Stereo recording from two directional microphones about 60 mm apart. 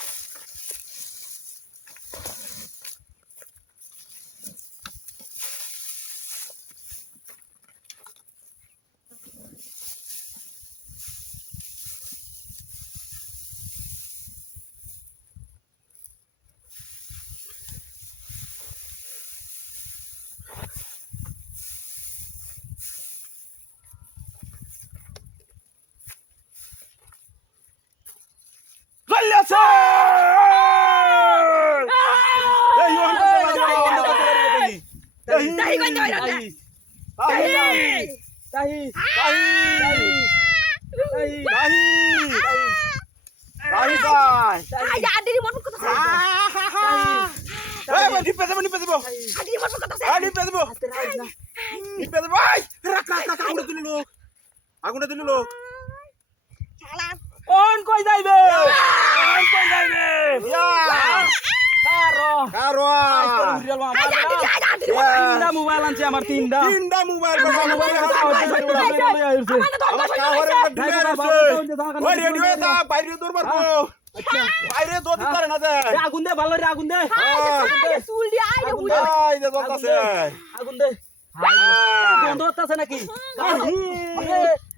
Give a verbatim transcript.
আগুনটা দিল লোক কোন কই যাইবে কোন কই যাইবে ইয়া কারো কারো তিনটা মোবাইল আনছে আমার তিনটা তিনটা মোবাইল মোবাইল আমার কাহরে ঢুকে আছে ওই রেডিও দা বাইরে দূর মারবো আচ্ছা বাইরে দো দিতে পারে না দে আগুন দে ভালো রে আগুন দে চুল দি আইলে বুঝা আই দে দতাছে আগুন দে হাই বন্ধ হতাছে নাকি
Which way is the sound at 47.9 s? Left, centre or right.
Right.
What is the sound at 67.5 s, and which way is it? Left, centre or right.
Speech, right.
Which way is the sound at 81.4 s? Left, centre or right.
Right.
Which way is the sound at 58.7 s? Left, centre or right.
Left.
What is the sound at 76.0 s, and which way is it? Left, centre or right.
Speech, left.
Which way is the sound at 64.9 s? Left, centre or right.
Right.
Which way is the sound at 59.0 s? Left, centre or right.
Centre.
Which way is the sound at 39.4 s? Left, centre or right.
Right.